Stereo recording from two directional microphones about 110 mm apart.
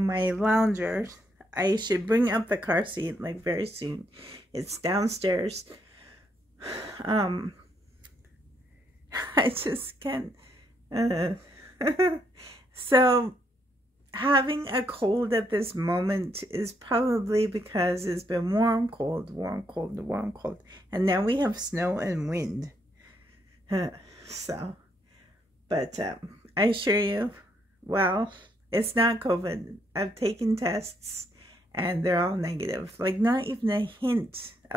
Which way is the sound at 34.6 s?
20° right (ahead or behind).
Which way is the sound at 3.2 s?
20° right (ahead or behind).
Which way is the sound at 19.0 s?
45° right (ahead or behind).